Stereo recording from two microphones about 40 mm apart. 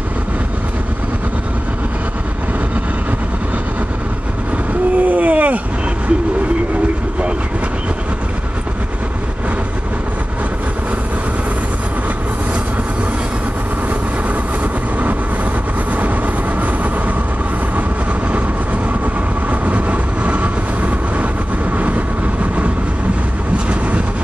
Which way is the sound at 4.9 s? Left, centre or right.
Right.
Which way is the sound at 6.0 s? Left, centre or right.
Right.